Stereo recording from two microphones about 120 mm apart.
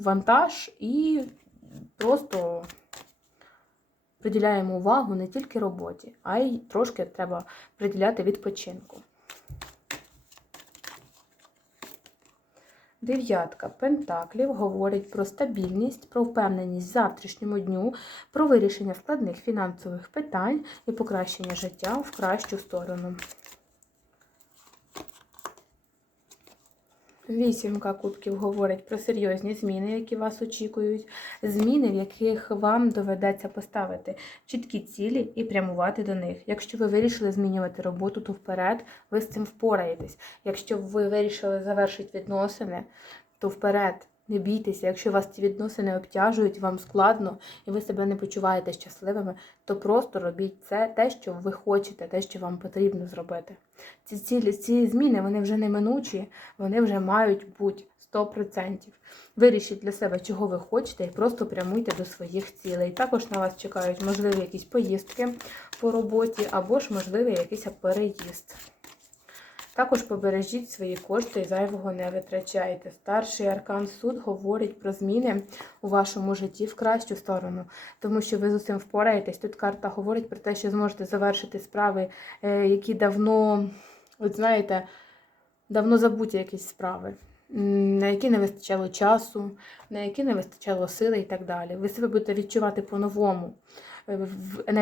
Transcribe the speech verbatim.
вантаж і просто приділяємо увагу не тільки роботі, а й трошки треба приділяти відпочинку. Дев'ятка пентаклів говорить про стабільність, про впевненість в завтрашньому дню, про вирішення складних фінансових питань і покращення життя в кращу сторону. Вісімка кубків говорить про серйозні зміни, які вас очікують. Зміни, в яких вам доведеться поставити чіткі цілі і прямувати до них. Якщо ви вирішили змінювати роботу, то вперед ви з цим впораєтесь. Якщо ви вирішили завершити відносини, то вперед. Не бійтеся, якщо вас ці відносини обтяжують, вам складно і ви себе не почуваєте щасливими, то просто робіть це, те, що ви хочете, те, що вам потрібно зробити. Ці, ці, ці зміни, вони вже неминучі, вони вже мають бути сто відсотків. Вирішіть для себе, чого ви хочете, і просто прямуйте до своїх цілей. Також на вас чекають, можливі, якісь поїздки по роботі, або ж, можливий, якийсь переїзд. Також побережіть свої кошти і зайвого не витрачайте. Старший аркан суд говорить про зміни у вашому житті в кращу сторону, тому що ви з усім впораєтесь. Тут карта говорить про те, що зможете завершити справи, які давно, от знаєте, давно забуті якісь справи, на які не вистачало часу, на які не вистачало сили і так далі. Ви себе будете відчувати по-новому.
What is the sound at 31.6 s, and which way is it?
Speech, 35° left (ahead or behind).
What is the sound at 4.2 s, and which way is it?
Speech, 30° left (ahead or behind).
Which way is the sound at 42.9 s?
30° left (ahead or behind).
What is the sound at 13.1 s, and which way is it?
Speech, 10° left (ahead or behind).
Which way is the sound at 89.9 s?
5° left (ahead or behind).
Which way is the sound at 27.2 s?
25° left (ahead or behind).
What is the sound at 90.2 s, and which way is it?
Speech, 20° left (ahead or behind).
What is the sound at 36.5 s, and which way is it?
Speech, 25° left (ahead or behind).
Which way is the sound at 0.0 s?
30° left (ahead or behind).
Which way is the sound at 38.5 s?
10° left (ahead or behind).